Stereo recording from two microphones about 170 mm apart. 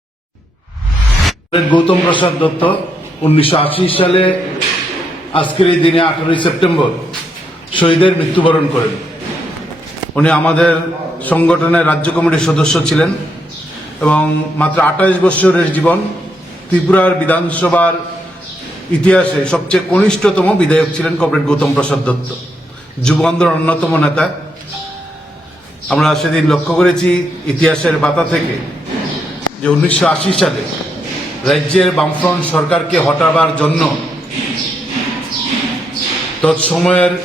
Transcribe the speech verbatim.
গৌতম প্রসাদ দত্ত উনিশশো আশি সালে আজকের এই দিনে আঠারোই সেপ্টেম্বর শহীদের মৃত্যুবরণ করেন। উনি আমাদের সংগঠনের রাজ্য কমিটির সদস্য ছিলেন এবং মাত্র আঠাশ বছরের জীবন ত্রিপুরার বিধানসভার ইতিহাসে সবচেয়ে কনিষ্ঠতম বিধায়ক ছিলেন কমরেড গৌতম প্রসাদ দত্ত, যুব আন্দোলনের অন্যতম নেতা। আমরা সেদিন লক্ষ্য করেছি ইতিহাসের পাতা থেকে যে উনিশশো আশি সালে রাজ্যের বামফ্রন্ট সরকারকে হটাবার জন্য তৎসময়ের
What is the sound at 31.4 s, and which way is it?
A man's voice, centre (ahead or behind).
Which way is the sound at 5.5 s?
30° left (ahead or behind).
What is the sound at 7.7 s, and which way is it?
A man's voice, 30° left (ahead or behind).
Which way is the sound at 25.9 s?
Centre (ahead or behind).